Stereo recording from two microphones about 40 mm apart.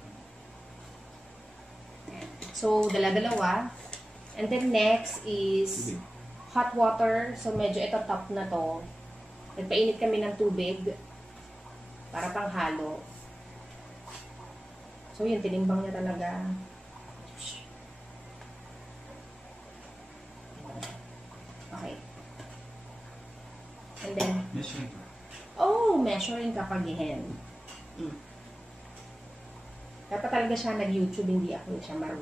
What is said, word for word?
So, dala-dalawa. And then next is hot water. So, medyo ito top na to. Nagpainit kami ng tubig para pang halo. So, yun, tinimbang niya talaga. Okay. And then, measuring. Oh, measuring kapag ihen. Mm. Dapat talaga siya nag-YouTube, hindi ako siya marunong.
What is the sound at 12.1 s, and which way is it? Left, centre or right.
A woman's voice, centre.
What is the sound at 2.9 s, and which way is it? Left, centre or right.
A woman's voice, centre.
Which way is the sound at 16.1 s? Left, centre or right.
Centre.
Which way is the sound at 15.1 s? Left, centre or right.
Centre.